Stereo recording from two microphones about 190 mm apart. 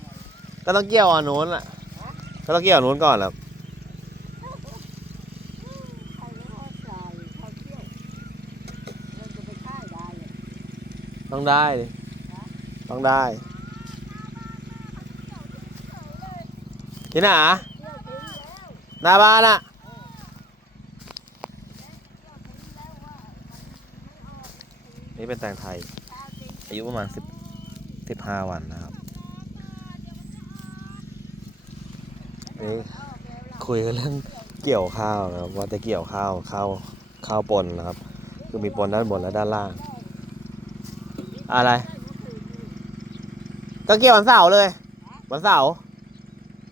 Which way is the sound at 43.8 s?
15° right (ahead or behind).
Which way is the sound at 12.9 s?
15° right (ahead or behind).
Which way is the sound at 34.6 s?
15° right (ahead or behind).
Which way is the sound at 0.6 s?
15° right (ahead or behind).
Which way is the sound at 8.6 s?
60° right (ahead or behind).